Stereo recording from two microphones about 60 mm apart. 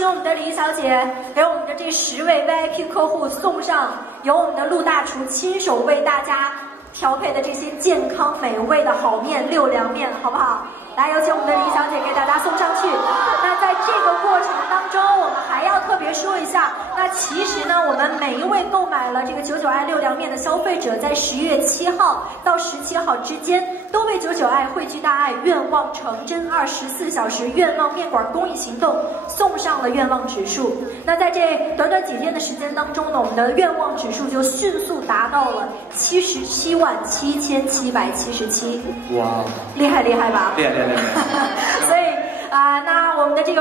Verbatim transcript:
请我们的李小姐给我们的这十位 V I P 客户送上由我们的陆大厨亲手为大家调配的这些健康美味的好面六凉面，好不好？来，有请我们的李小姐给大家送上去。那在这个过程当中，我们还要特别说一下，那其实呢，我们每一位购买了这个九九爱六凉面的消费者，在十一月七号到十七号之间，都为九九爱汇聚大爱愿望成真二十四小时愿望面馆公益行动送上了愿望指数。那在这短短几天的时间当中呢，我们的愿望指数就迅速达到了七十七万七千七百七十七。哇，厉害厉害吧？厉害厉害厉害。所以啊、呃，那我们的这个。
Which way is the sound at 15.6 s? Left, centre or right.
Right.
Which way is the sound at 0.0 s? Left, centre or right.
Right.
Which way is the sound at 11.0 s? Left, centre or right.
Right.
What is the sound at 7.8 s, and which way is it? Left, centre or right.
A woman's voice, right.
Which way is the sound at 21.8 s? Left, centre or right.
Right.